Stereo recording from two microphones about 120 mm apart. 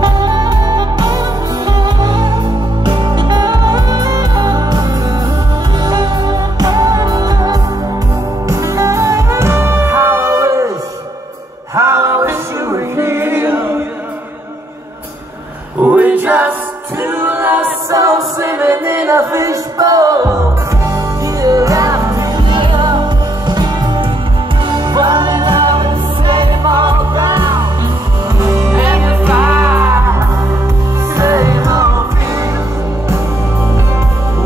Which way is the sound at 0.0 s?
35° right (ahead or behind).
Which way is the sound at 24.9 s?
35° right (ahead or behind).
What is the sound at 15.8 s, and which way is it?
A capella, 15° right (ahead or behind).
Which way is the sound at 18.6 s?
20° right (ahead or behind).